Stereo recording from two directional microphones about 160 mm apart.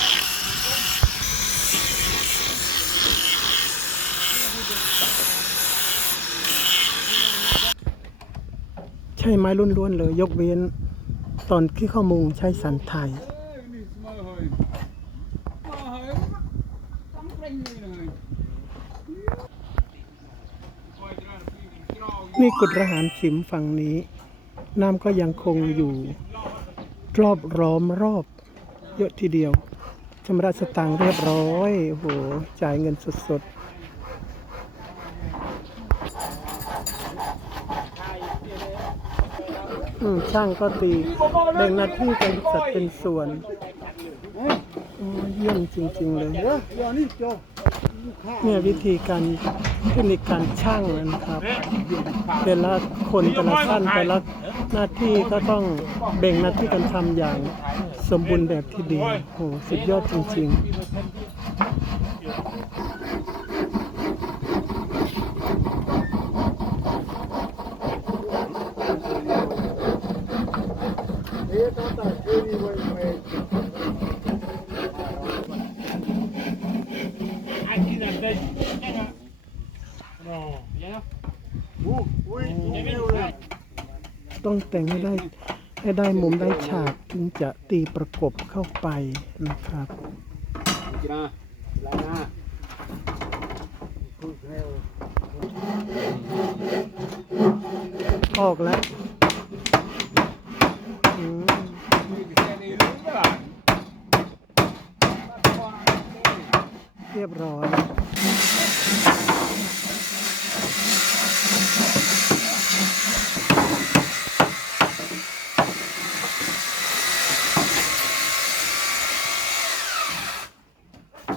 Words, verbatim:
ใช่ไม้ล้วนๆเลยยกเว้นตอนที่เข้ามุงใช้สันไทยนี่กุฎระหารสิมฝั่งนี้น้ำก็ยังคงอยู่รอบล้อมรอบเยอะทีเดียวชำระสตางค์เรียบร้อยโอ้โหจ่ายเงินสดๆช่างก็ตีแบ่งหน้าที่กันสัดเป็นส่วนเยี่ยมจริงๆเลยเนี่ยวิธีการเทคนิคการช่างนะครับแต่ละคนแต่ละท่านแต่ละหน้าที่ก็ต้องแบ่งหน้าที่กันทำอย่างสมบูรณ์แบบที่ดีโอ้สุดยอดจริงๆต้องแต่งให้ได้ให้ได้มุมได้ฉากจึงจะตีประกบเข้าไปนะครับออกแล้วเรียบร้อย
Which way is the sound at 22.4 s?
5° left (ahead or behind).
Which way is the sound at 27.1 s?
5° left (ahead or behind).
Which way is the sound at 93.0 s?
15° left (ahead or behind).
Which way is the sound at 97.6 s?
5° left (ahead or behind).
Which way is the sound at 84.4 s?
5° left (ahead or behind).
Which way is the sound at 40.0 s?
20° left (ahead or behind).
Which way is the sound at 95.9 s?
10° left (ahead or behind).